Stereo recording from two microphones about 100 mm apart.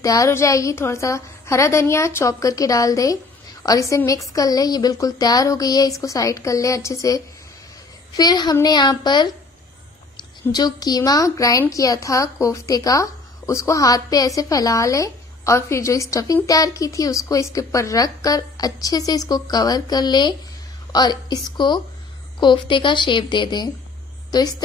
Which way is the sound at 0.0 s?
35° left (ahead or behind).